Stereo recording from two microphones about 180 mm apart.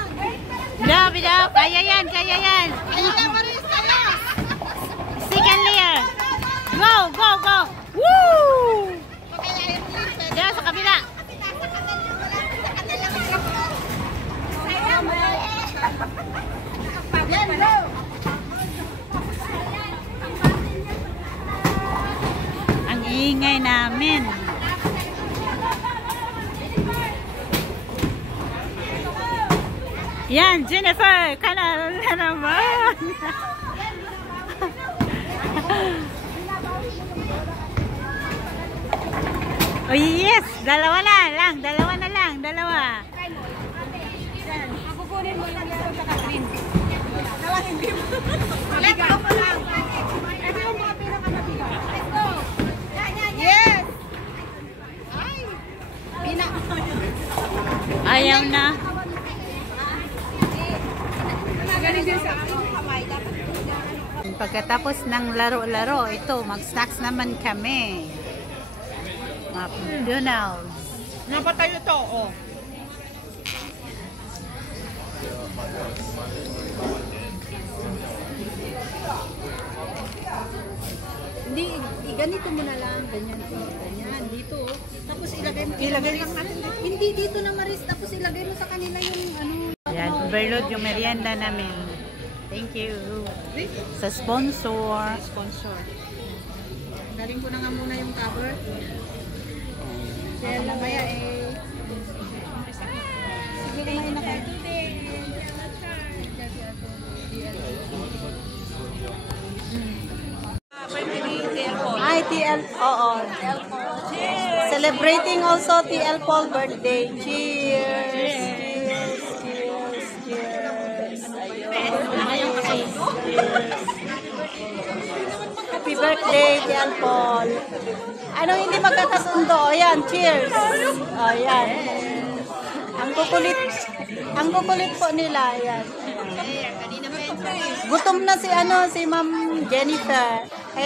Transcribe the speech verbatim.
Bidap, bidap. Kaya yan, kaya yan. Second layer. Go, go, go. Woo! Diyan sa kabila. Yan, go! Ang ingay namin. Yan, Jennifer, kanal na naman. Oh yes, dalawa na lang, dalawa na lang, dalawa. Kukunin mo yung laro sa Catherine. Dalawa hindi mo. Let's go lang. Ito yung mga pinakamabigat. Let's go. Yes. Ay. Pina. Ayaw na. Pagkatapos ng laro-laro, ito, mag-snacks naman kami. McDonald's. Napatay ito, oh. Hindi, ganito mo na lang, ganyan, ganyan, dito, oh. Tapos ilagay mo, ilagay lang kanila. Hindi, dito na Maris, tapos ilagay mo sa kanila yung, ano. Yan, overload yung merienda namin. Thank you. Sa sponsor. Sponsor. Daling ko na nga muna yung cover. Kaya lang kaya eh. Sige na yun na kayo. Hi, T L. Oo. Celebrating also T L Paul birthday. Cheers. Cheers. Cheers. Cheers. Happy birthday, T L Paul. Ano hindi magkakasundo? Ayan, cheers. Ayan. Ang kukulit, ang kukulit po nila. Ayan. Gutom na si ano, si Ma'am Jennifer.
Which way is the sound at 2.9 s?
55° left (ahead or behind).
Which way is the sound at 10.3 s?
Centre (ahead or behind).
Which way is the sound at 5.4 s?
Centre (ahead or behind).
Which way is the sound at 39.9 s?
Centre (ahead or behind).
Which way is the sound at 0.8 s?
5° left (ahead or behind).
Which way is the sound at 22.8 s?
Centre (ahead or behind).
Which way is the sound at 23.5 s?
Centre (ahead or behind).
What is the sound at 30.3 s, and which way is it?
Speech, centre (ahead or behind).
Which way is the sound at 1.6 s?
5° left (ahead or behind).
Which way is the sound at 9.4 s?
55° left (ahead or behind).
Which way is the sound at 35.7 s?
5° left (ahead or behind).